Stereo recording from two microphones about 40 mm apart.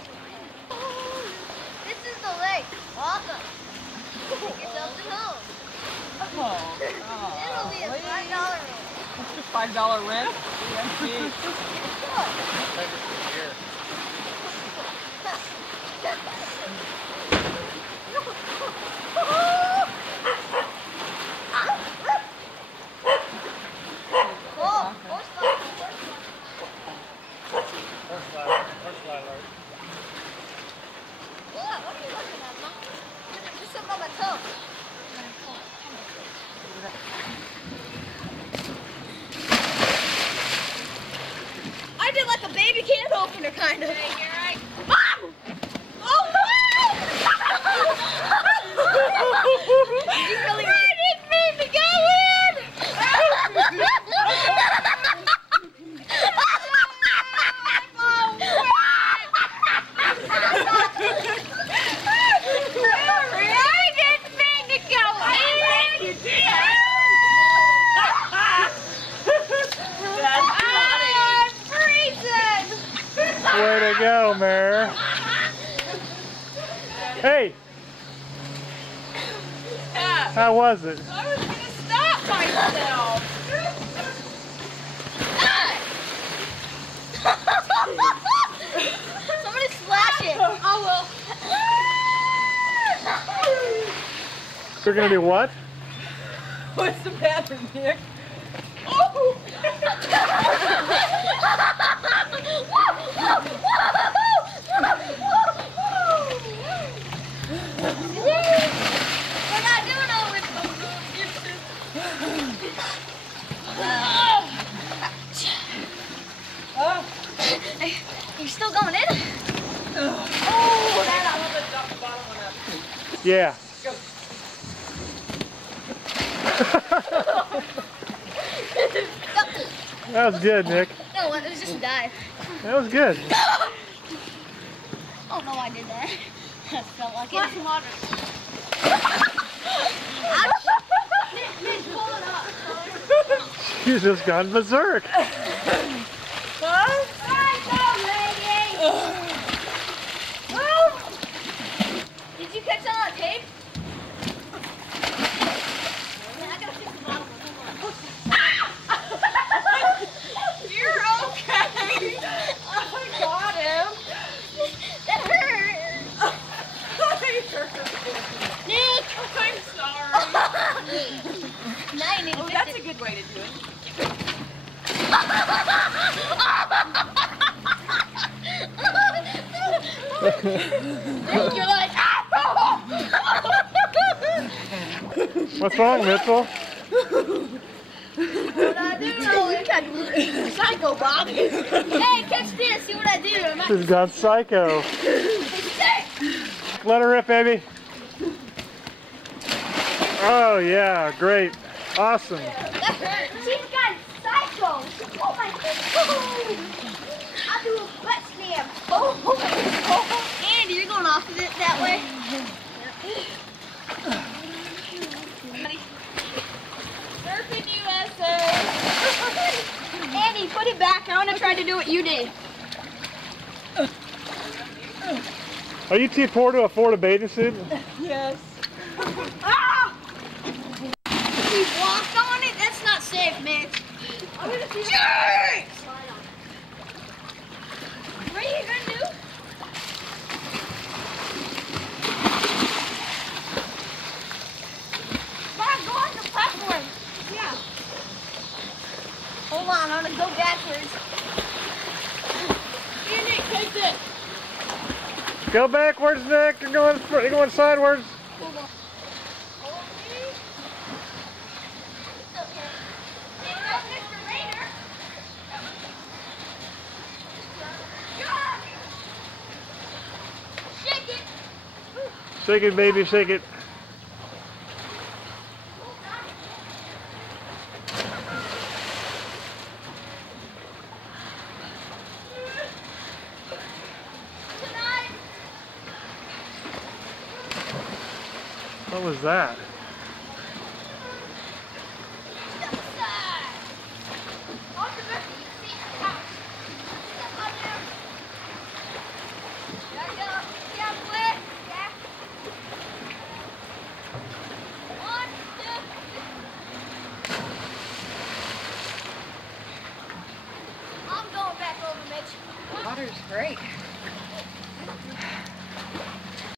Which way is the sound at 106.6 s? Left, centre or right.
Right.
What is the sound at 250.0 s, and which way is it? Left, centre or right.
Speech, right.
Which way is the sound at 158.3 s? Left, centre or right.
Centre.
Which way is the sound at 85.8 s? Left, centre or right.
Right.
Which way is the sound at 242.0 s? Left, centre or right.
Left.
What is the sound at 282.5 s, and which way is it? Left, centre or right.
Cat, right.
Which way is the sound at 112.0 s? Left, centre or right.
Centre.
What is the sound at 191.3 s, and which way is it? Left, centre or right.
Speech, centre.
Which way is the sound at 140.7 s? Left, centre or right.
Centre.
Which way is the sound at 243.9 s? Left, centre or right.
Right.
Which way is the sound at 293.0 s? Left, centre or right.
Centre.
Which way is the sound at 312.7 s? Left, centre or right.
Centre.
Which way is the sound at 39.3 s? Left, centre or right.
Centre.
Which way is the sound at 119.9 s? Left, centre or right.
Right.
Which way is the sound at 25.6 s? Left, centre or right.
Right.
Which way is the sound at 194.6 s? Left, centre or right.
Centre.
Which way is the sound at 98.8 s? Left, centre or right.
Centre.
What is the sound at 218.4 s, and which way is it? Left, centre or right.
Splash, centre.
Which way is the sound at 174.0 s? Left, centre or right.
Centre.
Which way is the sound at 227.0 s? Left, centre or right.
Right.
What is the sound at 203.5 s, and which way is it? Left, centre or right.
Children playing, left.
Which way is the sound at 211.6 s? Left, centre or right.
Centre.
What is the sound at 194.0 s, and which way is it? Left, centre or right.
Speech, right.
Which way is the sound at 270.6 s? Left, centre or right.
Centre.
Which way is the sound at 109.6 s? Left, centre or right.
Centre.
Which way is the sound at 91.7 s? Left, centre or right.
Centre.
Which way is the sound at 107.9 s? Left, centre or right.
Right.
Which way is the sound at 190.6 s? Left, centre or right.
Centre.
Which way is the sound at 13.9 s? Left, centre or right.
Right.